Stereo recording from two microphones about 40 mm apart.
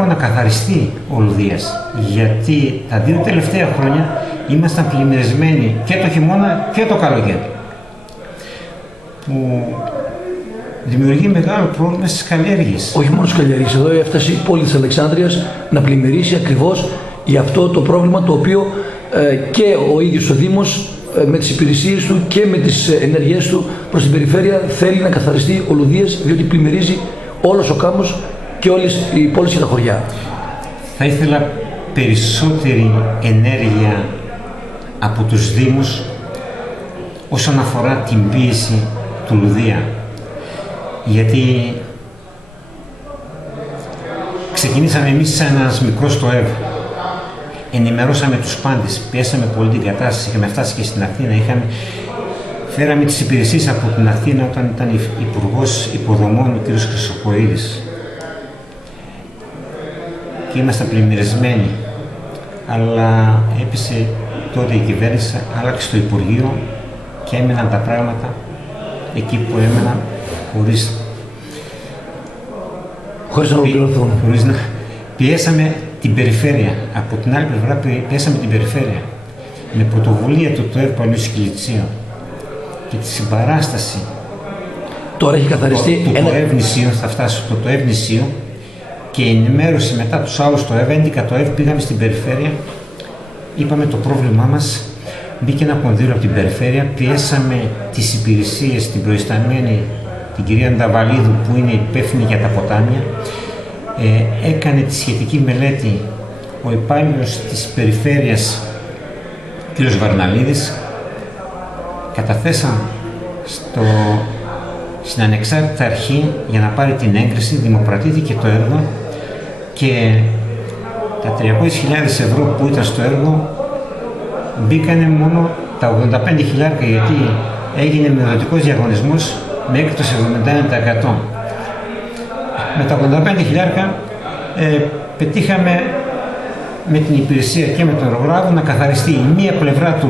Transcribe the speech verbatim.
Να καθαριστεί ο Λουδίας, γιατί τα δύο τελευταία χρόνια ήμασταν πλημμυρισμένοι και το χειμώνα και το καλοκαίρι, που δημιουργεί μεγάλο πρόβλημα στις καλλιέργειες. Όχι μόνο στις καλλιέργειες, εδώ έφτασε η πόλη της Αλεξάνδρειας να πλημμυρίσει ακριβώς για αυτό το πρόβλημα, το οποίο ε, και ο ίδιος ο Δήμος ε, με τις υπηρεσίες του και με τις ενεργειές του προς την περιφέρεια θέλει να καθαριστεί ο Λουδίας, διότι πλημμυρίζει όλος ο Κάμος και όλες οι πόλεις και τα χωριά. Θα ήθελα περισσότερη ενέργεια από τους Δήμους όσον αφορά την πίεση του Λουδία, γιατί ξεκινήσαμε εμείς σαν ένας μικρός στο ΕΒ, ενημερώσαμε τους πάντες, πιέσαμε πολύ την κατάσταση, είχαμε φτάσει και στην Αθήνα, είχαμε, φέραμε τις υπηρεσίες από την Αθήνα όταν ήταν υπουργός υποδομών ο κ. Χρυσοκοΐδης και ήμασταν πλημμυρισμένοι, αλλά έπεσε τότε η κυβέρνηση, άλλαξε το Υπουργείο και έμειναν τα πράγματα εκεί που έμεναν χωρίς, χωρίς να ολοκληρωθούν. Χωρίς να... Πιέσαμε την περιφέρεια, από την άλλη πλευρά πιέσαμε την περιφέρεια με πρωτοβουλία του ΤΟΕΒ Παναγιώτης Κιλιτσίου και τη συμπαράσταση. Τώρα έχει καθαριστεί το, ένα... το ΤΟΕΒ Νησίου, θα φτάσω το ΤΟΕΒ Νησίου και ενημέρωση μετά τους άλλους ΤΟΕΒ, έντικα ΤΟΕΒ, πήγαμε στην περιφέρεια, είπαμε το πρόβλημά μας, μπήκε ένα κονδύλιο από την περιφέρεια, πιέσαμε τις υπηρεσίες, την προϊσταμένη, την κυρία Νταβαλίδου που είναι υπεύθυνη για τα ποτάμια, ε, έκανε τη σχετική μελέτη ο υπάλληλος της περιφέρειας κ. Βαρναλίδης, καταθέσαν στο, στην ανεξάρτητη αρχή για να πάρει την έγκριση, δημοπρατήθηκε το έργο και τα τριακόσιες χιλιάδες ευρώ που ήταν στο έργο μπήκανε μόνο τα ογδόντα πέντε χιλιάδες, γιατί έγινε μειοδοτικός διαγωνισμός με έκπτωση εβδομήντα ένα τοις εκατό. Με τα ογδόντα πέντε χιλιάδες ε, πετύχαμε με την υπηρεσία και με τον αερογράφο να καθαριστεί η μία πλευρά του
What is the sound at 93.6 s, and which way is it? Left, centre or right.
A man's voice, centre.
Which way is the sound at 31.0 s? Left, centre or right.
Centre.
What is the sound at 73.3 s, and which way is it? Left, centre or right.
A man's voice, left.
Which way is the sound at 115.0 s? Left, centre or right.
Centre.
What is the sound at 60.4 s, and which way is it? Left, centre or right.
A man's voice, centre.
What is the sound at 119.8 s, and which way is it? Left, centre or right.
A man's voice, centre.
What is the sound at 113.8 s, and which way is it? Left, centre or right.
A man's voice, centre.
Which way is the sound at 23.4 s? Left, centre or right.
Left.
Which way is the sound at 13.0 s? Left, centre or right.
Left.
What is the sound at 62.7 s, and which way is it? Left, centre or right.
A man's voice, centre.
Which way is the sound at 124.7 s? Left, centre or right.
Centre.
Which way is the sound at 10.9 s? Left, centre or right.
Centre.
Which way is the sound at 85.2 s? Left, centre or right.
Left.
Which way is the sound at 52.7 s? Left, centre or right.
Centre.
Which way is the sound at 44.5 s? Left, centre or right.
Centre.